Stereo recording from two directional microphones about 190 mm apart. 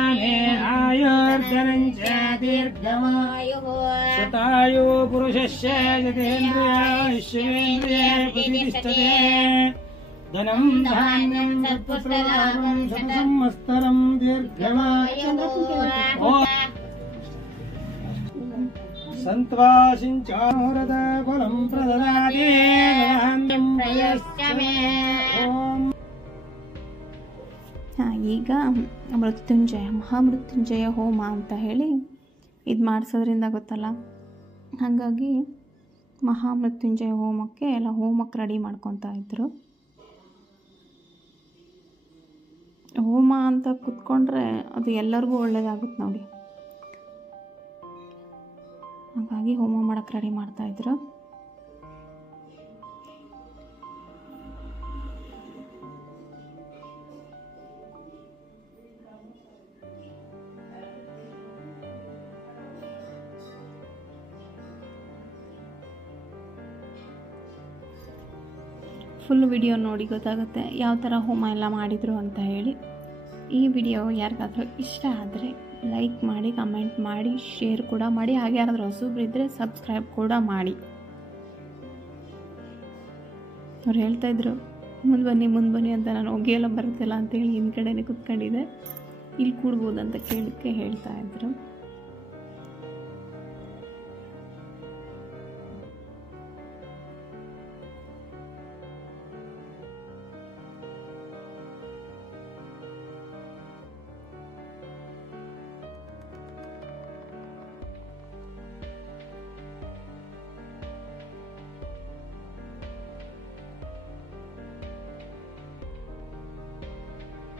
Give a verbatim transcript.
शतायो पुरुषस्य यतेन्द्रियायुष्येन्द्रिये प्रतिष्ठते धनं धान्यं सत्पुत्रलाभं शतसंवत्सरं दीर्घमायुः सन्त्वासिञ्चारद फलं प्रददाति धान्यं प्रयश्च मे ओम। ಈಗ ಮೃತ್ಯುಂಜಯ ಮಹಾಮೃತ್ಯುಂಜಯ ಹೋಮ ಅಂತ ಹೇಳಿ ಇದು ಮಾಡಿಸೋದ್ರಿಂದ ಗೊತ್ತಲ್ಲ, ಹಾಗಾಗಿ ಮಹಾಮೃತ್ಯುಂಜಯ ಹೋಮಕ್ಕೆ ಎಲ್ಲ ಹೋಮಕ್ಕೆ ರೆಡಿ ಮಾಡ್ಕೊತಾ ಇದ್ರು. ಹೋಮ ಅಂತ ಕೂತ್ಕೊಂಡ್ರೆ ಅದು ಎಲ್ಲರಿಗೂ ಒಳ್ಳೆಯದಾಗುತ್ತೆ ನೋಡಿ, ಹಾಗಾಗಿ ಹೋಮ ಮಾಡೋಕ್ಕೆ ರೆಡಿ ಮಾಡ್ತಾಯಿದ್ರು. ಫುಲ್ ವಿಡಿಯೋ ನೋಡಿ ಗೊತ್ತಾಗುತ್ತೆ ಯಾವ ಥರ ಹೋಮ ಎಲ್ಲ ಮಾಡಿದರು ಅಂತ ಹೇಳಿ. ಈ ವಿಡಿಯೋ ಯಾರಿಗಾದರೂ ಇಷ್ಟ ಆದರೆ ಲೈಕ್ ಮಾಡಿ, ಕಮೆಂಟ್ ಮಾಡಿ, ಶೇರ್ ಕೂಡ ಮಾಡಿ. ಹಾಗೆ ಯಾರಾದರೂ ಹೊಸಬ್ರಿದ್ದರೆ ಸಬ್ಸ್ಕ್ರೈಬ್ ಕೂಡ ಮಾಡಿ. ಅವ್ರು ಹೇಳ್ತಾಯಿದ್ರು ಮುಂದೆ ಬನ್ನಿ ಮುಂದೆ ಬನ್ನಿ ಅಂತ, ನಾನು ಹೋಗಿ ಎಲ್ಲ ಬರುತ್ತಿಲ್ಲ ಅಂತೇಳಿ ಹಿಂದ ಕಡೆನೇ ಕೂತ್ಕೊಂಡಿದ್ದೆ, ಇಲ್ಲಿ ಕೂಡ್ಬೋದಂತ ಕೇಳಲಿಕ್ಕೆ ಹೇಳ್ತಾಯಿದ್ರು.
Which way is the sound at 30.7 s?
Centre (ahead or behind).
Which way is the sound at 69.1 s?
10° right (ahead or behind).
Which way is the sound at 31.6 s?
5° left (ahead or behind).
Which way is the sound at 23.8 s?
50° left (ahead or behind).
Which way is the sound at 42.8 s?
5° right (ahead or behind).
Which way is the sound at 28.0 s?
10° right (ahead or behind).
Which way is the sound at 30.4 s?
20° left (ahead or behind).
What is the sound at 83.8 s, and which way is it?
A woman's voice, 10° right (ahead or behind).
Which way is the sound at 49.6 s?
Centre (ahead or behind).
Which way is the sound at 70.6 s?
5° right (ahead or behind).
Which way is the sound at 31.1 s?
15° left (ahead or behind).